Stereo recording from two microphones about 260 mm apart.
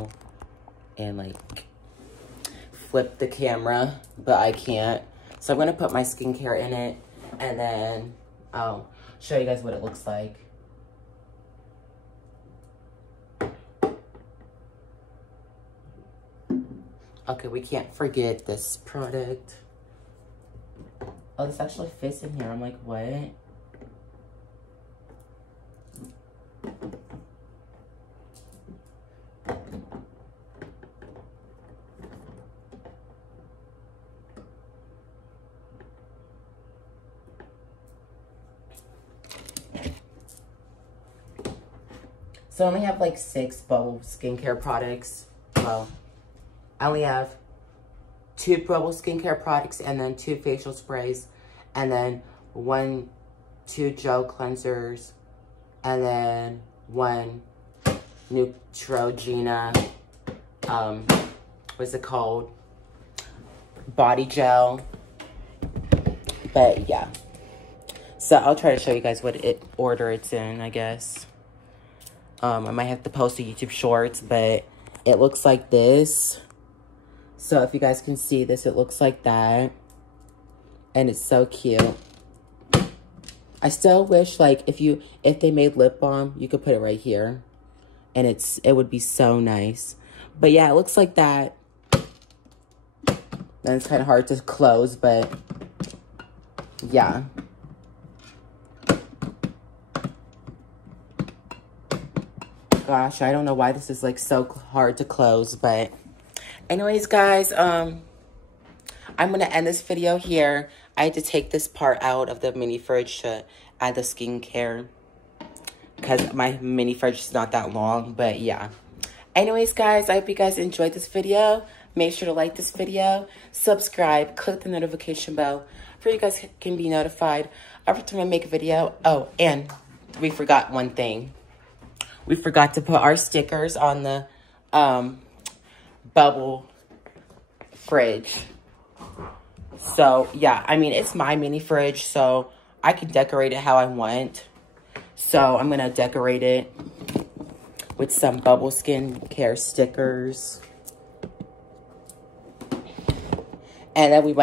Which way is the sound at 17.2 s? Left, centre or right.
Centre.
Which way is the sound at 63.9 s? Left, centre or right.
Centre.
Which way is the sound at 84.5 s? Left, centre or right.
Left.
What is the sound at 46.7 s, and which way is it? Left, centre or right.
Speech, centre.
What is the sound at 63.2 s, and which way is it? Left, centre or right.
Tick-tock, centre.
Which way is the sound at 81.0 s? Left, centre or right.
Left.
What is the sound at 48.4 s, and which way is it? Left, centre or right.
A woman's voice, centre.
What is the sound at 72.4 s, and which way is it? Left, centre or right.
Speech, centre.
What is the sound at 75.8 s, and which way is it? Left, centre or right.
Speech, left.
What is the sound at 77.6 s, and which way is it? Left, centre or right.
Speech, centre.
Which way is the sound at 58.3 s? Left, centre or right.
Centre.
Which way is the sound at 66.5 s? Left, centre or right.
Centre.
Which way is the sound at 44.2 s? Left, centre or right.
Centre.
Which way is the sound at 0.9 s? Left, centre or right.
Centre.